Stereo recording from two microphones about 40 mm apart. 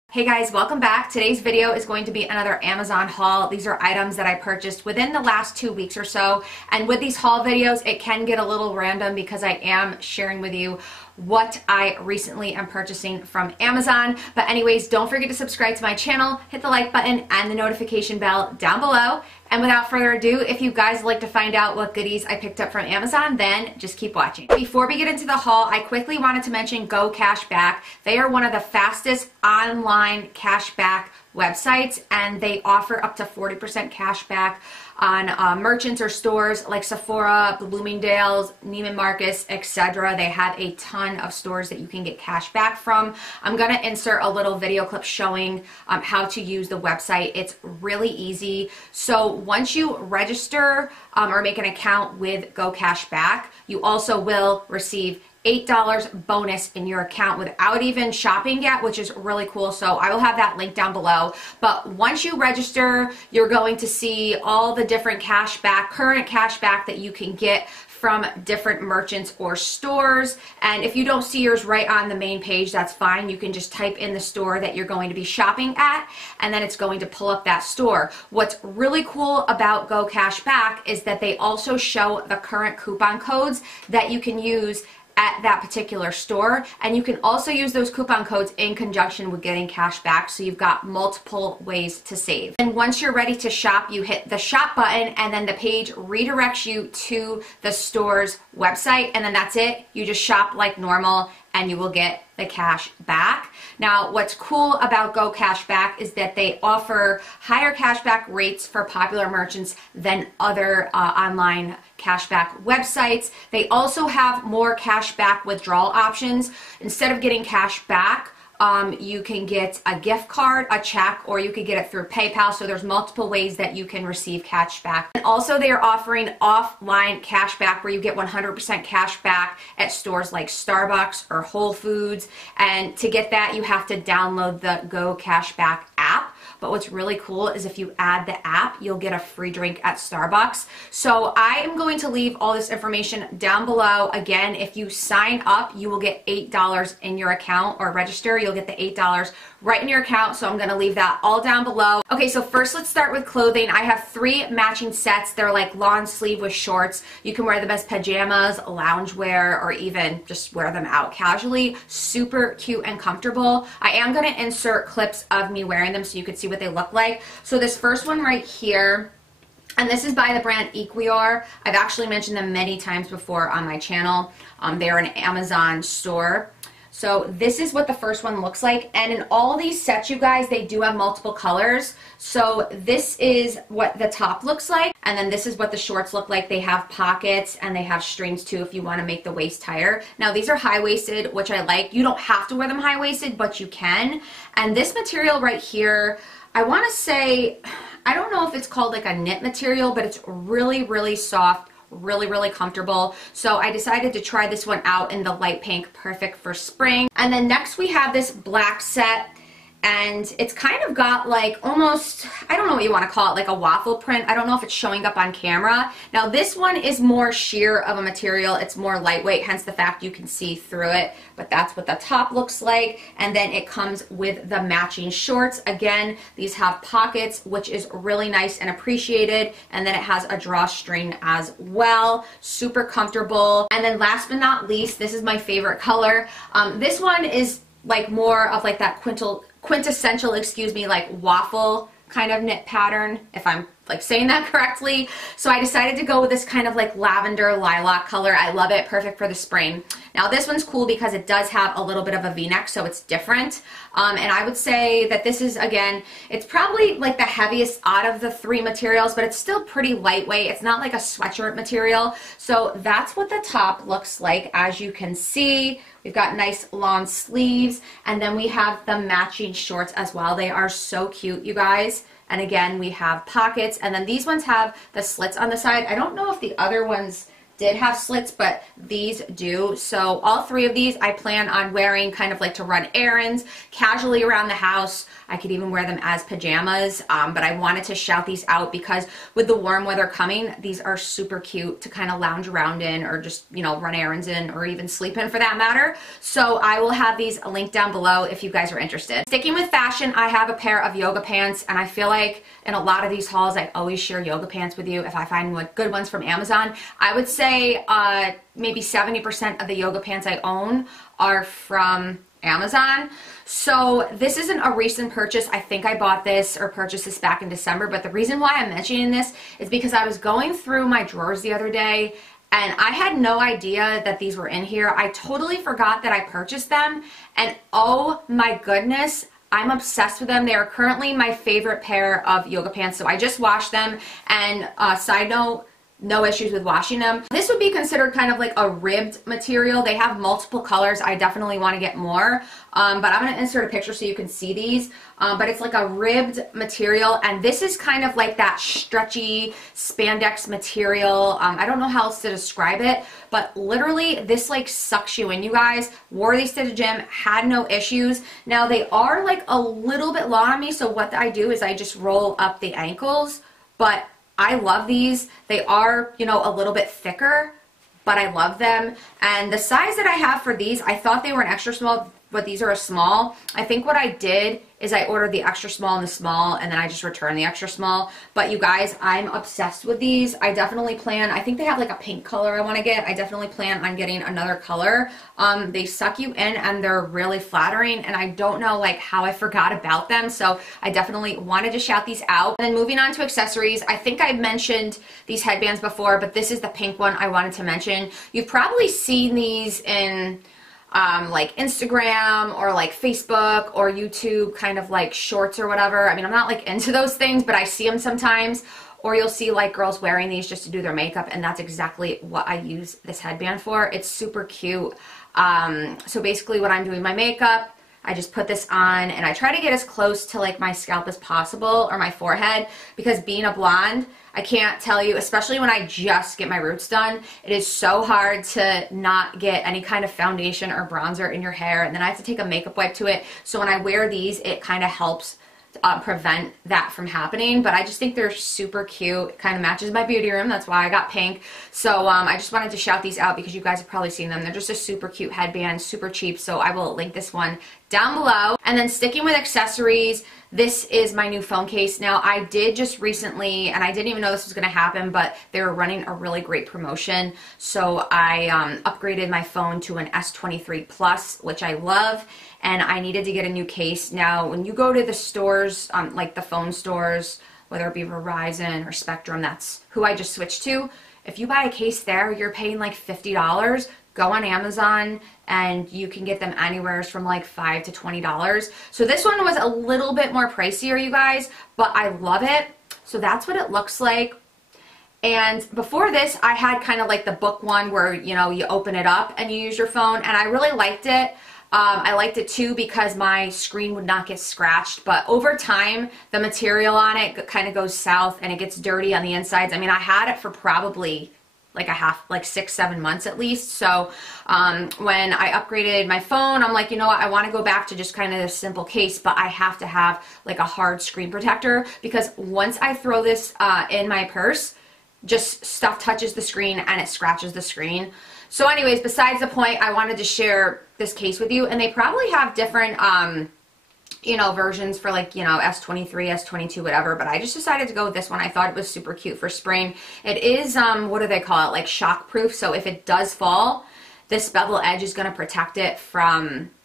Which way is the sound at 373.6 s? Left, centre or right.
Centre.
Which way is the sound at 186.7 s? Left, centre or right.
Centre.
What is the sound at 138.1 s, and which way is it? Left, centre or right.
A woman's voice, centre.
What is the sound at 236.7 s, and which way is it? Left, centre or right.
A woman's voice, centre.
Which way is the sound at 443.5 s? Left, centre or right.
Centre.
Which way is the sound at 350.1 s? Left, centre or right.
Centre.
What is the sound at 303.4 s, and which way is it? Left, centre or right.
A woman's voice, centre.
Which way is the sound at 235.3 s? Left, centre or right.
Centre.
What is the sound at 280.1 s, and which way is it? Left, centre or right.
A woman's voice, centre.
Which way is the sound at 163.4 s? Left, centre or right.
Centre.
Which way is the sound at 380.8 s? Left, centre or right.
Centre.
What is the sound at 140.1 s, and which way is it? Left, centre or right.
Speech, centre.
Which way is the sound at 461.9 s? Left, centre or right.
Centre.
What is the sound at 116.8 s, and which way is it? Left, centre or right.
A woman's voice, centre.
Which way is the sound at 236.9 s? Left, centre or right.
Centre.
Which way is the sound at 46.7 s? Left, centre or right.
Centre.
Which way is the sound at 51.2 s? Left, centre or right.
Centre.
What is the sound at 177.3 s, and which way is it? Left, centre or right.
Speech, centre.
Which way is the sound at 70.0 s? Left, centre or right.
Centre.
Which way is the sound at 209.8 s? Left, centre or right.
Centre.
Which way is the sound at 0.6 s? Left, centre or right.
Centre.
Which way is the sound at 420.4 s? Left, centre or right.
Centre.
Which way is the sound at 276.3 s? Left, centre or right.
Centre.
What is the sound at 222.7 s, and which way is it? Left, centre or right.
A woman's voice, centre.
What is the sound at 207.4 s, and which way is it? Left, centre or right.
A woman's voice, centre.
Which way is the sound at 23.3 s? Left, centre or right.
Centre.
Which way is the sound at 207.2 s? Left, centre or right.
Left.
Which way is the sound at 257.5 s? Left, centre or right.
Centre.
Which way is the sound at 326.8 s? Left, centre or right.
Centre.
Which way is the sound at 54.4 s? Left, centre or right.
Centre.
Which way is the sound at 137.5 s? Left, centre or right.
Centre.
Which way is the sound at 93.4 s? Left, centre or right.
Centre.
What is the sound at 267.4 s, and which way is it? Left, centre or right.
Speech, centre.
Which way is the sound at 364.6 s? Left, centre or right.
Centre.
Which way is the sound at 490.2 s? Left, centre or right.
Centre.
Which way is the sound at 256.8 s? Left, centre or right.
Centre.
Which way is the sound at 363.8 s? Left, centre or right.
Centre.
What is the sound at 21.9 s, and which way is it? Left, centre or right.
A woman's voice, centre.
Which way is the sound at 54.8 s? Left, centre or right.
Centre.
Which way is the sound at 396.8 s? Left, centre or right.
Centre.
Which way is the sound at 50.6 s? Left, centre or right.
Centre.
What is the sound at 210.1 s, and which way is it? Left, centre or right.
A woman's voice, centre.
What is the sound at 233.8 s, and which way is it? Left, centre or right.
A woman's voice, centre.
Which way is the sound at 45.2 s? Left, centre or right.
Centre.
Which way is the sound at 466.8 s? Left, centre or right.
Centre.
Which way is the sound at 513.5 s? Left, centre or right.
Centre.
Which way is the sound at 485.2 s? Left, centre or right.
Centre.